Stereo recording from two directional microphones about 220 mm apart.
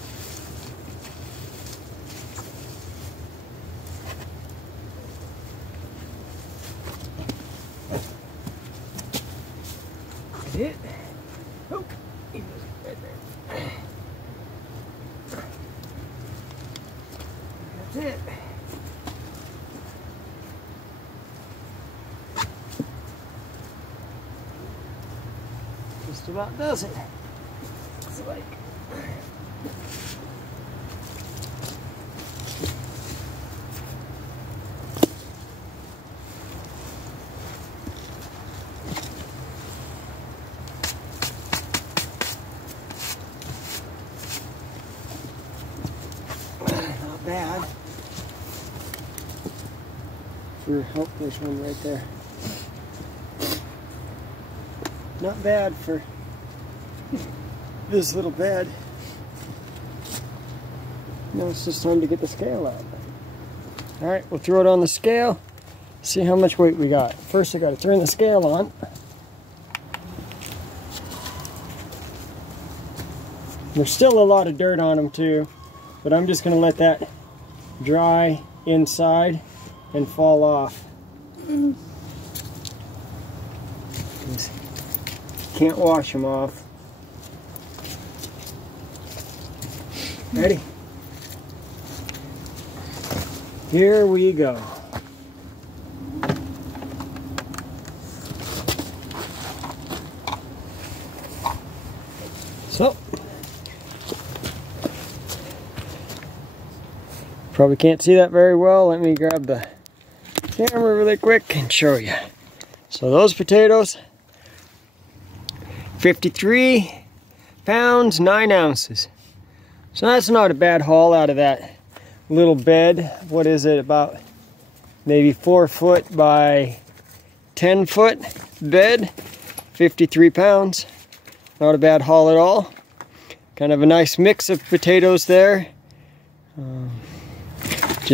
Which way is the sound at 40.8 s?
15° left (ahead or behind).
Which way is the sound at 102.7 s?
25° left (ahead or behind).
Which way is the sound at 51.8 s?
20° right (ahead or behind).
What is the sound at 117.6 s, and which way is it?
Speech, centre (ahead or behind).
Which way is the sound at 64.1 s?
Centre (ahead or behind).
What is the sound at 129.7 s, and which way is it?
Speech, centre (ahead or behind).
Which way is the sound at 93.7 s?
15° left (ahead or behind).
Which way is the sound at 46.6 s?
10° right (ahead or behind).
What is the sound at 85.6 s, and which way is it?
Speech, 10° left (ahead or behind).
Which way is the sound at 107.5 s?
Centre (ahead or behind).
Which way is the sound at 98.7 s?
20° left (ahead or behind).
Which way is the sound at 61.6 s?
20° right (ahead or behind).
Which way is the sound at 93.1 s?
15° left (ahead or behind).